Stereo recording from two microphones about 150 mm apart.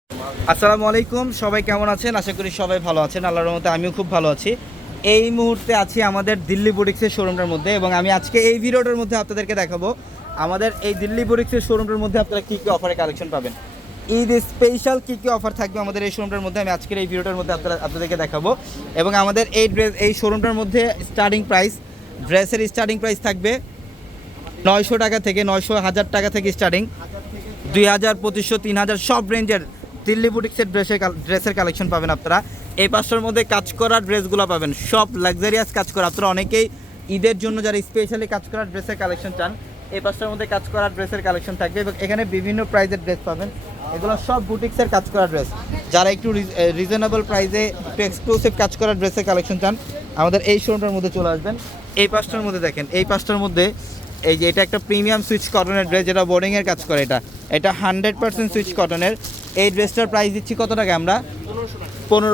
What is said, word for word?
আসসালামু আলাইকুম, সবাই কেমন আছেন? আশা করি সবাই ভালো আছেন। আল্লাহর রহমতে আমিও খুব ভালো আছি। এই মুহূর্তে আছি আমাদের দিল্লি বুটিক্সের শোরুমটার মধ্যে এবং আমি আজকে এই ভিডিওটার মধ্যে আপনাদেরকে দেখাবো আমাদের এই দিল্লি বুটিক্সের শোরুমটার মধ্যে আপনারা কী কী অফারে কালেকশন পাবেন, ঈদ স্পেশাল কী কী অফার থাকবে আমাদের এই শোরুমটার মধ্যে আমি আজকের এই ভিডিওটার মধ্যে আপনারা আপনাদেরকে দেখাবো। এবং আমাদের এই ড্রেস এই শোরুমটার মধ্যে স্টার্টিং প্রাইস ড্রেসের স্টার্টিং প্রাইস থাকবে নয়শো টাকা থেকে নয়শো হাজার টাকা থেকে স্টার্টিং দুই হাজার পঁচিশশো তিন হাজার সব রেঞ্জের দিল্লি বুটিক্সের ড্রেসের ড্রেসের কালেকশন পাবেন আপনারা। এই পাঁচটার মধ্যে কাজ করা ড্রেসগুলো পাবেন, সব লাক্সারিয়াস কাজ করা। আপনারা অনেকেই ঈদের জন্য যারা স্পেশালি কাজ করা ড্রেসের কালেকশন চান, এই পাঁচটার মধ্যে কাজ করা ড্রেসের কালেকশন থাকবে এবং এখানে বিভিন্ন প্রাইজের ড্রেস পাবেন। এগুলো সব বুটিক্সের কাজ করা ড্রেস। যারা একটু রিজনেবল প্রাইসে একটু এক্সক্লুসিভ কাজ করা ড্রেসের কালেকশন চান, আমাদের এই শোরুমটার মধ্যে চলে আসবেন। এই পাঁচটার মধ্যে দেখেন, এই পাঁচটার মধ্যে এই যে এটা একটা প্রিমিয়াম সুইচ কটনের ড্রেস, যেটা বোর্ডিংয়ের কাজ করে। এটা এটা হান্ড্রেড পার্সেন্ট সুইচ কটনের। এই ড্রেসটার প্রাইস দিচ্ছি কত টাকা আমরা? পনেরো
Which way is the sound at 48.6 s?
5° left (ahead or behind).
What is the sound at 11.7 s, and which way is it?
Speech, 20° left (ahead or behind).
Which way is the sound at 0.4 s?
10° left (ahead or behind).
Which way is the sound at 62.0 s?
30° left (ahead or behind).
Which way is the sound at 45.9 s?
Centre (ahead or behind).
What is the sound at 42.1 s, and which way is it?
Speech, 10° right (ahead or behind).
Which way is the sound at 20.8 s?
30° left (ahead or behind).